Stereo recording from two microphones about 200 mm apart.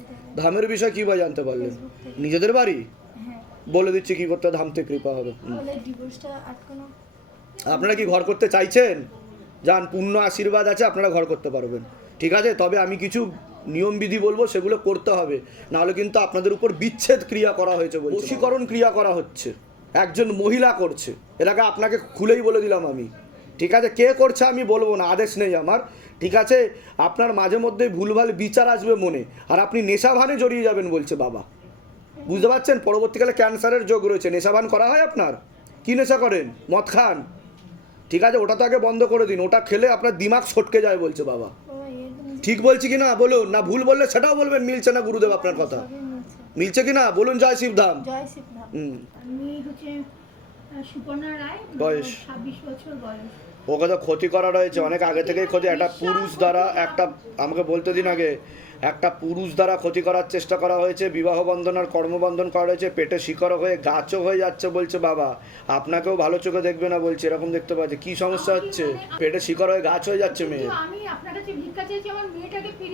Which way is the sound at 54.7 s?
40° right (ahead or behind).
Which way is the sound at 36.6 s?
45° right (ahead or behind).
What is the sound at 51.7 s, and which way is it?
Speech, 40° right (ahead or behind).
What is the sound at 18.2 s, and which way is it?
A man's voice, 45° right (ahead or behind).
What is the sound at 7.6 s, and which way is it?
A man's voice, 45° right (ahead or behind).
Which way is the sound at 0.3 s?
45° right (ahead or behind).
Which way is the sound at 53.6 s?
40° right (ahead or behind).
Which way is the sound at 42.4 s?
50° right (ahead or behind).